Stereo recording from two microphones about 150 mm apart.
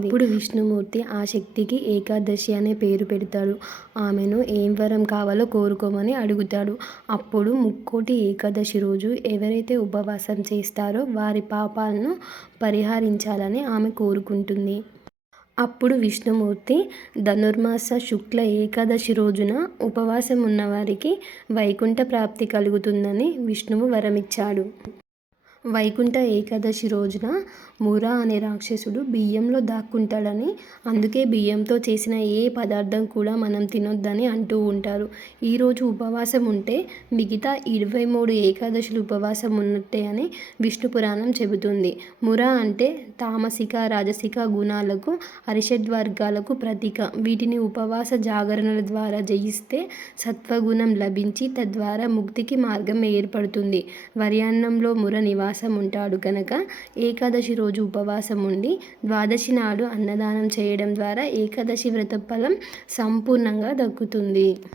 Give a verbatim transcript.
ఇప్పుడు విష్ణుమూర్తి ఆ శక్తికి ఏకాదశి అనే పేరు పెడతాడు. ఆమెను ఏం వరం కావాలో కోరుకోమని అడుగుతాడు. అప్పుడు ముక్కోటి ఏకాదశి రోజు ఎవరైతే ఉపవాసం చేస్తారో వారి పాపాలను పరిహరించాలని ఆమె కోరుకుంటుంది. అప్పుడు విష్ణుమూర్తి ధనుర్మాస శుక్ల ఏకాదశి రోజున ఉపవాసం ఉన్నవారికి వైకుంఠ ప్రాప్తి కలుగుతుందని విష్ణువు వరమిచ్చాడు. వైకుంఠ ఏకాదశి రోజున మురా అనే రాక్షసుడు బియ్యంలో దాక్కుంటాడని, అందుకే బియ్యంతో చేసిన ఏ పదార్థం కూడా మనం తినొద్దని అంటూ ఉంటారు. ఈరోజు ఉపవాసం ఉంటే మిగతా ఇరవై మూడు ఏకాదశులు ఉపవాసం ఉన్నట్టే అని విష్ణు పురాణం చెబుతుంది. మురా అంటే తామసిక రాజసిక గుణాలకు అరిషడ్వర్గాలకు ప్రతీక. వీటిని ఉపవాస జాగరణల ద్వారా జయిస్తే సత్వగుణం లభించి తద్వారా ముక్తికి మార్గం ఏర్పడుతుంది. వరియాన్నంలో ముర నివాసం ఉంటాడు కనుక ఏకాదశి రోజు ఉపవాసం ఉండి ద్వాదశి నాడు అన్నదానం చేయడం ద్వారా ఏకాదశి వ్రత ఫలం సంపూర్ణంగా దక్కుతుంది.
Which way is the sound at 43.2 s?
15° right (ahead or behind).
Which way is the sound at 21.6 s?
15° right (ahead or behind).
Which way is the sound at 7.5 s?
5° right (ahead or behind).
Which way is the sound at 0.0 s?
15° right (ahead or behind).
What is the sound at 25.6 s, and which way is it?
Speech, 20° right (ahead or behind).